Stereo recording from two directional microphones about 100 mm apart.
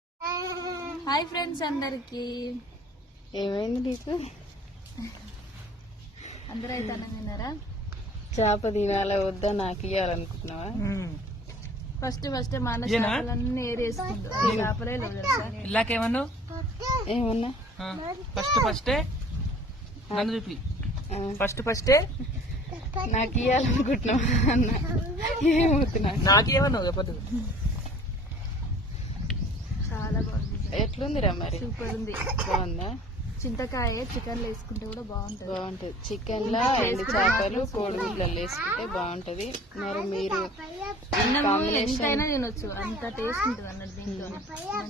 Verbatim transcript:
Hi friends అందరికి. ఏమైంది నీకు? అందరూ అయితే అన్నం తిన్నారా? చేప తినాల వద్దా నాకు ఇవ్వాలనుకుంటున్నావా? ఫస్ట్ ఫస్ట్ మా అన్న చేపలన్నీ ఏరేసుకుంటూ చేపలే ఇలాకేమన్నా ఏమన్నా ఫస్ట్ ఫస్టే నన్ను చూపి ఫస్ట్ ఫస్టే నాకు ఇవ్వాలనుకుంటున్నావా అన్న? ఏమవుతున్నా నాకేమన్నావు చెప్పదు. చాలా బాగుంది. ఎట్లుందిరా మరి? సూపర్ ఉంది. బాగుందా? చింతకాయ చికెన్ వేసుకుంటే కూడా బాగుంటది. బాగుంటది. చికెన్ లా ఎండు చేపలు కోడిగుడ్లలో వేసుకుంటే బాగుంటది. మరి మీరు ఎంతైనా తినొచ్చు, అంత టేస్ట్ ఉంటుంది అన్నట్టు. దీంట్లో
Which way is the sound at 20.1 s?
Centre (ahead or behind).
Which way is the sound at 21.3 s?
30° left (ahead or behind).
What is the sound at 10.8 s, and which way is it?
A woman's voice, 30° left (ahead or behind).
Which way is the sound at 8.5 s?
90° left.